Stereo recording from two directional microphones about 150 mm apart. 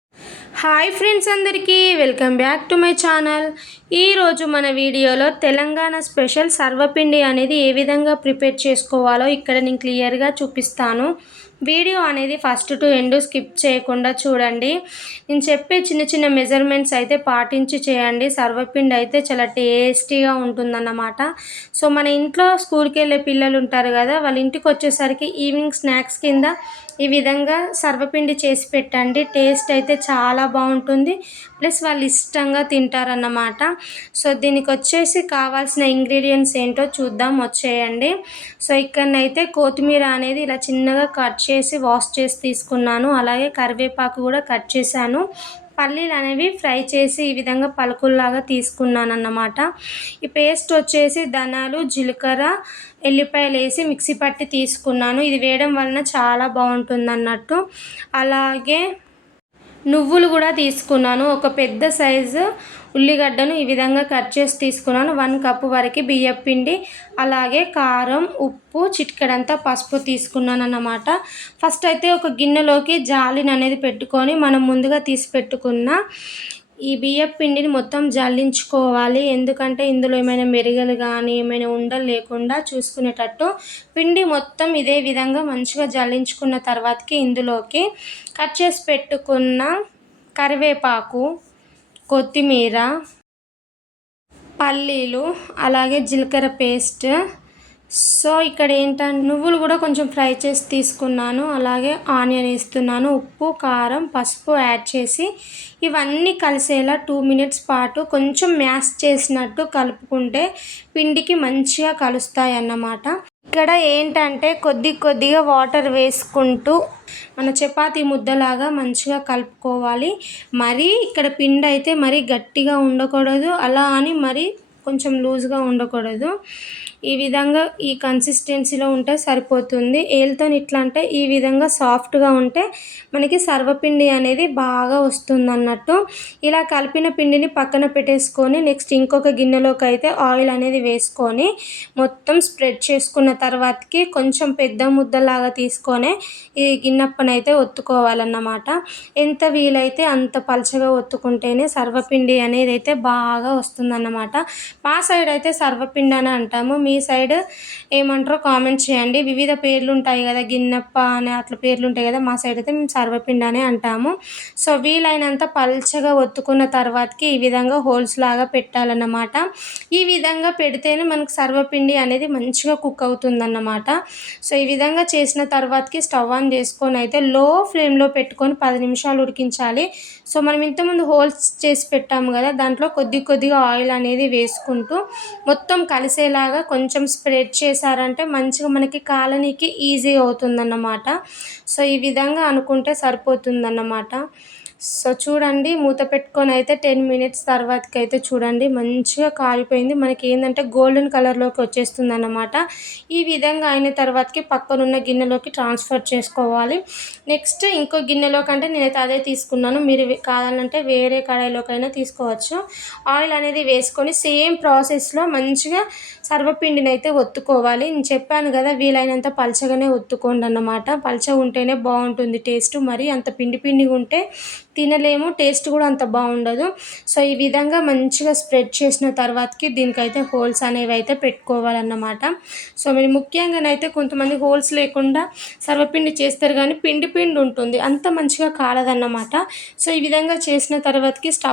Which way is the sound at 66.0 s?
15° left (ahead or behind).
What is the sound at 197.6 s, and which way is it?
A woman's voice, 20° left (ahead or behind).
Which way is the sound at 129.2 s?
20° left (ahead or behind).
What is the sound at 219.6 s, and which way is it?
A woman's voice, 20° left (ahead or behind).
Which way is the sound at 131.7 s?
15° left (ahead or behind).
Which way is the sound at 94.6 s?
15° left (ahead or behind).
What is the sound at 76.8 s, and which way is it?
A woman's voice, 15° left (ahead or behind).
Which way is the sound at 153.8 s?
10° left (ahead or behind).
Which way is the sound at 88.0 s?
10° left (ahead or behind).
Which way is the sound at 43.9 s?
15° left (ahead or behind).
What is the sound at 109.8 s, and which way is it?
A woman's voice, 15° left (ahead or behind).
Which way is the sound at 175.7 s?
20° left (ahead or behind).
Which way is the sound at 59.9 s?
10° left (ahead or behind).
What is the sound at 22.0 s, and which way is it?
A woman's voice, 10° left (ahead or behind).